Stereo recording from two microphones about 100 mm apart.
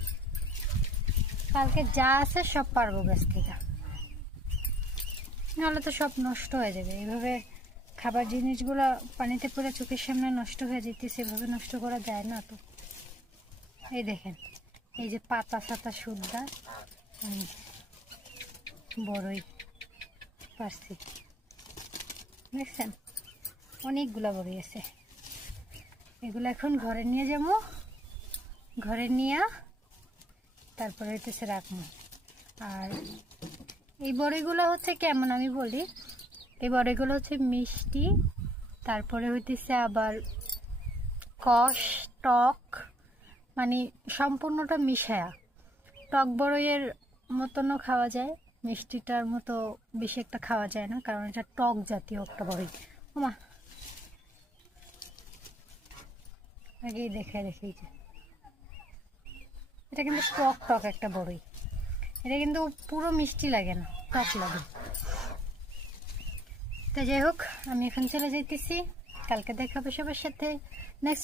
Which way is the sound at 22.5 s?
5° right (ahead or behind).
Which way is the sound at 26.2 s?
10° right (ahead or behind).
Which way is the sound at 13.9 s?
10° right (ahead or behind).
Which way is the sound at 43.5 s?
20° right (ahead or behind).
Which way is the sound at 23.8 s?
5° right (ahead or behind).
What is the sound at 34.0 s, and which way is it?
Speech, 10° right (ahead or behind).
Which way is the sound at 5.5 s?
15° right (ahead or behind).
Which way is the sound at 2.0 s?
20° right (ahead or behind).